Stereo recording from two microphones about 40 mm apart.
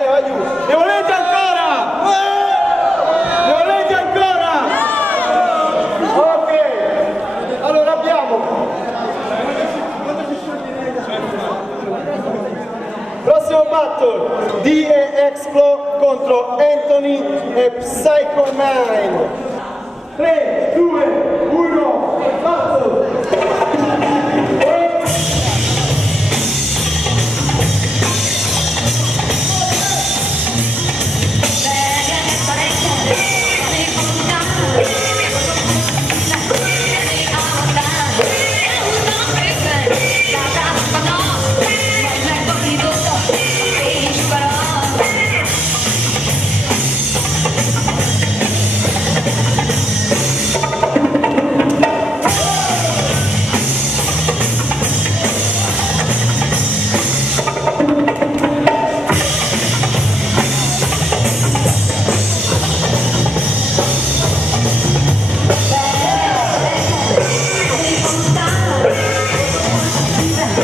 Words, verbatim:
Ne volete ancora? Ne volete ancora? Ok, allora abbiamo prossimo battle D E Explo contro Anthony e Psycho nine. tre, due, uno, battle!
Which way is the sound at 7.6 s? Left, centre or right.
Right.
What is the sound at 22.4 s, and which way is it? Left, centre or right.
Basketball bounce, centre.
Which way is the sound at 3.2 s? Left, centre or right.
Right.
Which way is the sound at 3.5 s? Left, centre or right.
Centre.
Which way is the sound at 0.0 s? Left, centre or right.
Centre.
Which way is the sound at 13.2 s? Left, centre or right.
Centre.